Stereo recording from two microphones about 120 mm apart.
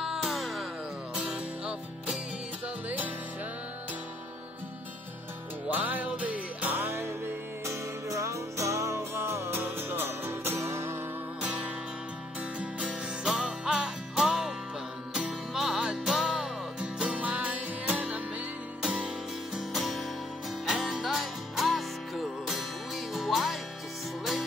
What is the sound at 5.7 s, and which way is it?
Music, 15° right (ahead or behind).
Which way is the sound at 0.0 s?
5° right (ahead or behind).